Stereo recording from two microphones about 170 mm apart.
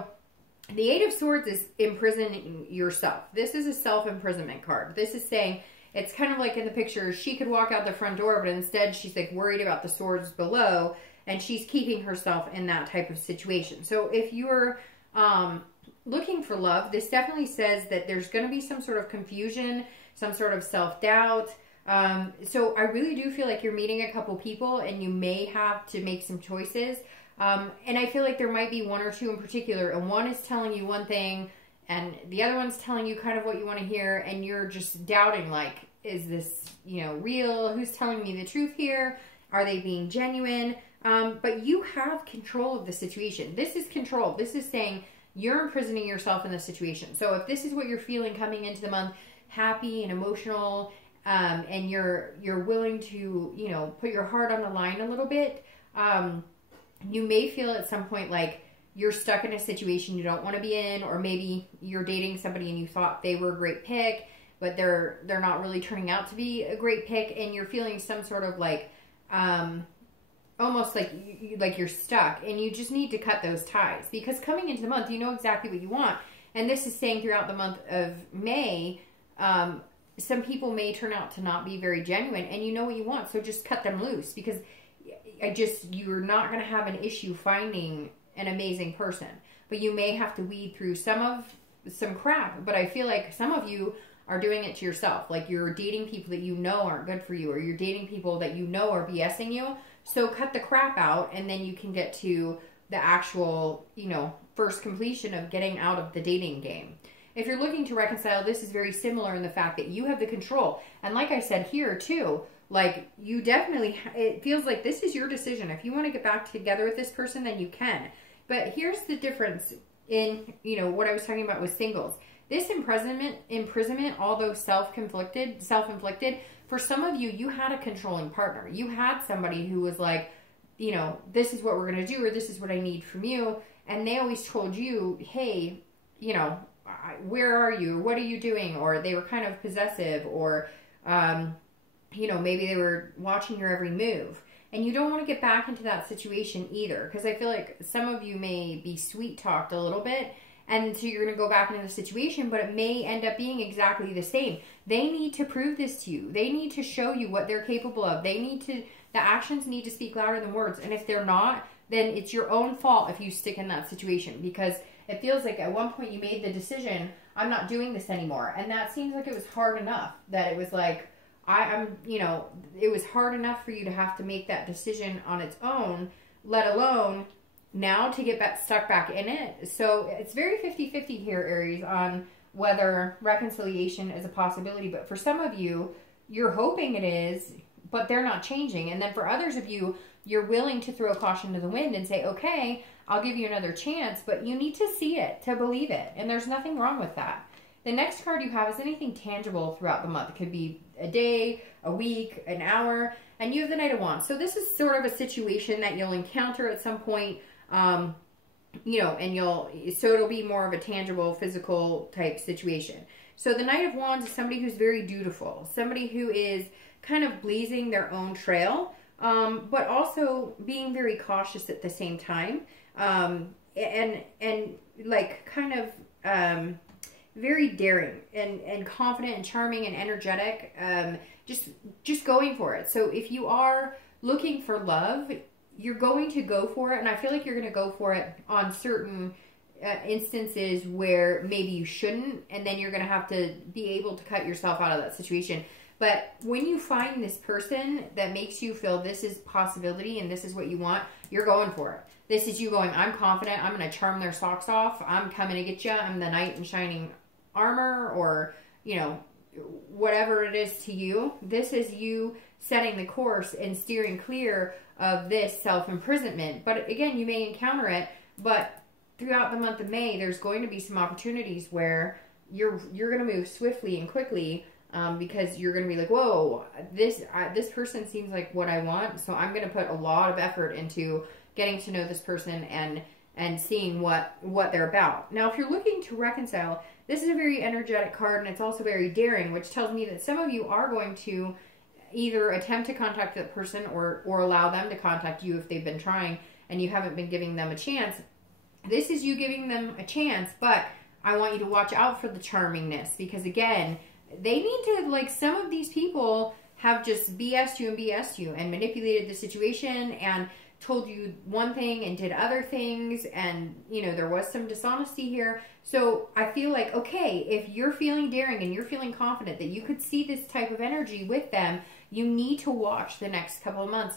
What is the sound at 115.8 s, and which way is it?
A woman's voice, 55° left (ahead or behind).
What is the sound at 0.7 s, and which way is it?
A woman's voice, 50° left (ahead or behind).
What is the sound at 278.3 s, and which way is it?
A woman's voice, 50° left (ahead or behind).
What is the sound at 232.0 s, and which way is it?
Speech, 50° left (ahead or behind).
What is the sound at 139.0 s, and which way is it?
A woman's voice, 45° left (ahead or behind).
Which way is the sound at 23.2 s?
45° left (ahead or behind).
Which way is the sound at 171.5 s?
45° left (ahead or behind).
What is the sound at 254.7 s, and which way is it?
A woman's voice, 50° left (ahead or behind).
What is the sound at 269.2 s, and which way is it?
A woman's voice, 50° left (ahead or behind).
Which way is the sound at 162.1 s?
45° left (ahead or behind).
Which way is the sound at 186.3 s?
40° left (ahead or behind).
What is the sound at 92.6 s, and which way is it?
A woman's voice, 45° left (ahead or behind).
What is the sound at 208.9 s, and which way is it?
A woman's voice, 50° left (ahead or behind).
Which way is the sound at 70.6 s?
50° left (ahead or behind).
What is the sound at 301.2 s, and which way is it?
Speech, 50° left (ahead or behind).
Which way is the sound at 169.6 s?
35° left (ahead or behind).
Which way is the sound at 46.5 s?
50° left (ahead or behind).